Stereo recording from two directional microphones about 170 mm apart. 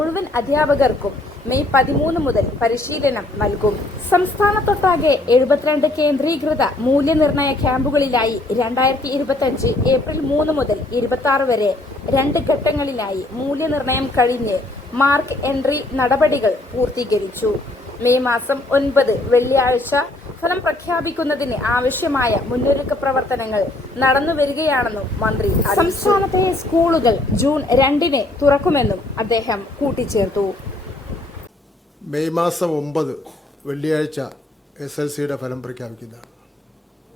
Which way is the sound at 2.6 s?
15° left (ahead or behind).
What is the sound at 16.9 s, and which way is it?
A woman's voice, 20° left (ahead or behind).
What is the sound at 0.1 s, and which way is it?
A woman's voice, 15° left (ahead or behind).